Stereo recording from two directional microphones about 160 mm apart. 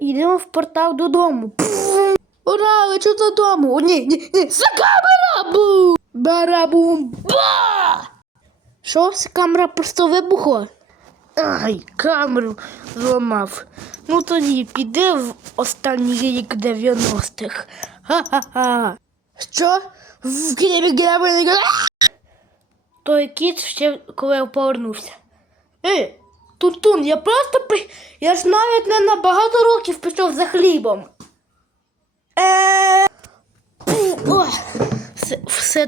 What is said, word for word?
Йдемо в портал додому. Ура, лечу додому. О, ні, ні, ні. Сакамера! Барабум! Ба! Що? Камера просто вибухла? Ай, камеру зламав. Ну тоді піде в останній рік дев'яностих. Ха-ха-ха. Що? В кінці той кіт ще коли повернувся. Ей, Тун-Тун, я просто при... Я ж навіть не на багато років пішов за хлібом. Е... Все, все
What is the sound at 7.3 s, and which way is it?
Speech, 35° right (ahead or behind).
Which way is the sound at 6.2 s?
20° right (ahead or behind).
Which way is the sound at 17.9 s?
5° right (ahead or behind).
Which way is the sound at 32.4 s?
15° right (ahead or behind).